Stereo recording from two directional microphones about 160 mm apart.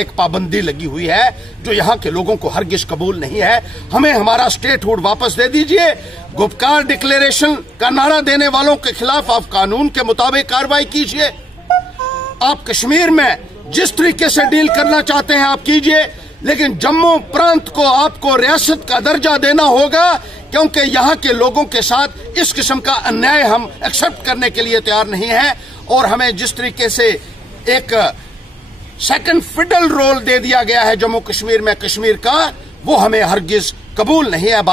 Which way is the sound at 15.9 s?
5° left (ahead or behind).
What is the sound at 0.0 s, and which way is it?
A man's voice, 5° left (ahead or behind).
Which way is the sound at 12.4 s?
5° left (ahead or behind).